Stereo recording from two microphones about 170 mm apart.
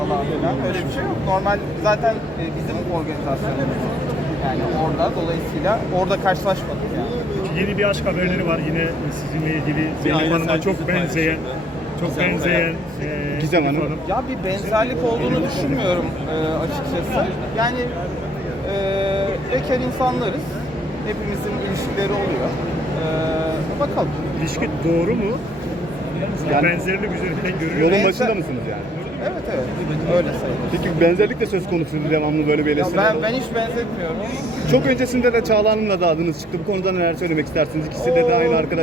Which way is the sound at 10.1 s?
30° right (ahead or behind).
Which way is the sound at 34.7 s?
70° right (ahead or behind).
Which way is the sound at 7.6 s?
50° right (ahead or behind).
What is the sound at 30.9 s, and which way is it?
Speech, 65° right (ahead or behind).